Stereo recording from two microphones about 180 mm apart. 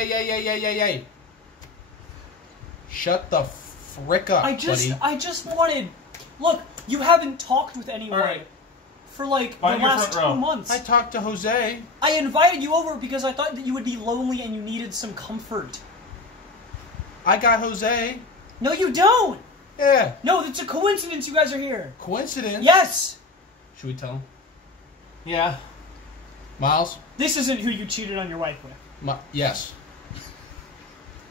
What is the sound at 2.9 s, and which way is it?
Speech, 50° left (ahead or behind).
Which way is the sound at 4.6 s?
20° right (ahead or behind).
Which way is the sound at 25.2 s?
30° left (ahead or behind).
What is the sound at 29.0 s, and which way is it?
A man's voice, 50° left (ahead or behind).